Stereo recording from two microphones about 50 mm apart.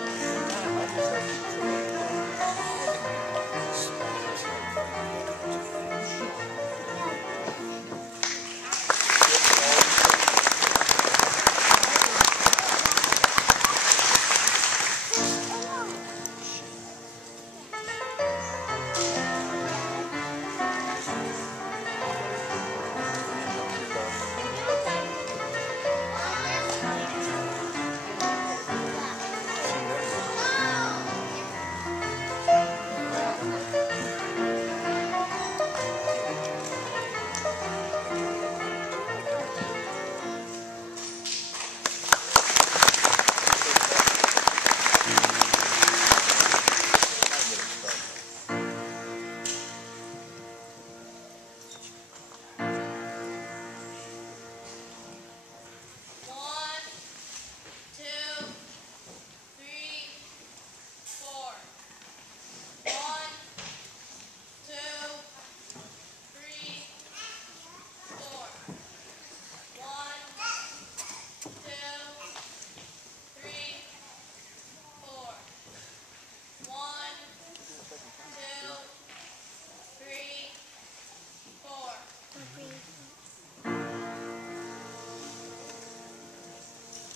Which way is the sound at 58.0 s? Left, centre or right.
Centre.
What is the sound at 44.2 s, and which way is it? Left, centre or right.
Applause, left.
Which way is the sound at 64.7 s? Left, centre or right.
Centre.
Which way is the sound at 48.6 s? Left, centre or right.
Centre.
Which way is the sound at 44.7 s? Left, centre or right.
Left.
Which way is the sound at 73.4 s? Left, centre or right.
Centre.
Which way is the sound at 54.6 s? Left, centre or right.
Centre.